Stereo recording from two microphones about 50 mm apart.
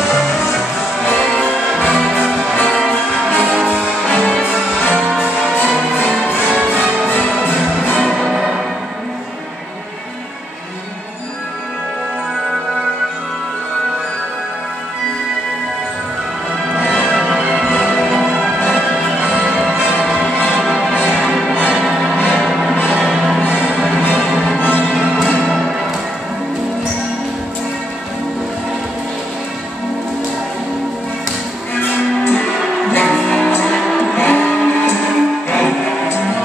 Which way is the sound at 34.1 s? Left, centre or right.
Left.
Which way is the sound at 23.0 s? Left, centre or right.
Centre.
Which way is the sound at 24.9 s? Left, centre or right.
Centre.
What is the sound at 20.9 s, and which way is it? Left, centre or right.
Music, right.